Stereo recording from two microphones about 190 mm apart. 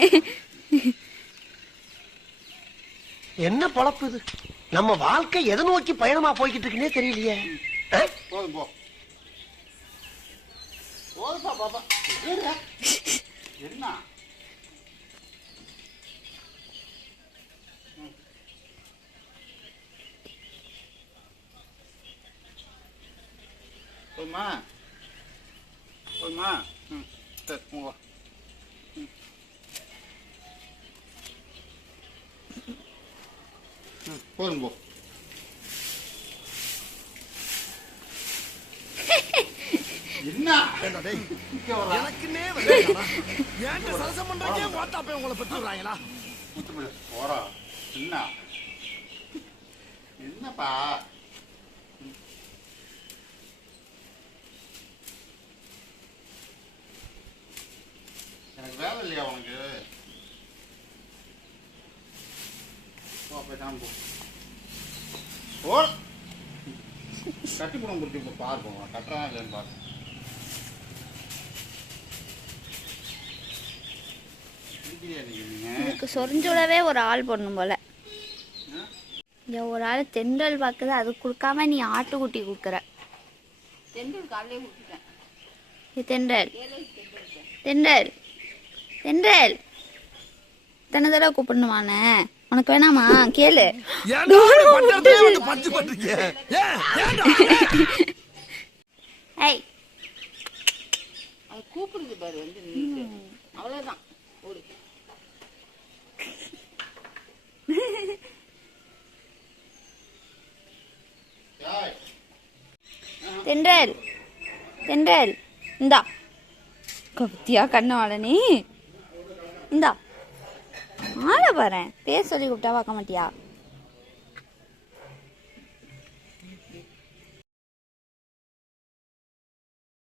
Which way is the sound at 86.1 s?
5° left (ahead or behind).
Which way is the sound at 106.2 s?
10° right (ahead or behind).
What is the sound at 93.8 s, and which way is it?
A child's voice, centre (ahead or behind).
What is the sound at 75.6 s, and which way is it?
Speech, centre (ahead or behind).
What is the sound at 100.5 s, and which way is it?
Bird, 10° right (ahead or behind).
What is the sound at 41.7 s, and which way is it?
Speech, centre (ahead or behind).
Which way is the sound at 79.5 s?
Centre (ahead or behind).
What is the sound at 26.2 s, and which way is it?
Speech, 10° right (ahead or behind).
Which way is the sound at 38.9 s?
5° right (ahead or behind).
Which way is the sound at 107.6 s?
10° right (ahead or behind).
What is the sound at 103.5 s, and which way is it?
Speech, centre (ahead or behind).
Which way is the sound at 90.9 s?
15° left (ahead or behind).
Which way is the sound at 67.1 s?
25° right (ahead or behind).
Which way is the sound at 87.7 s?
Centre (ahead or behind).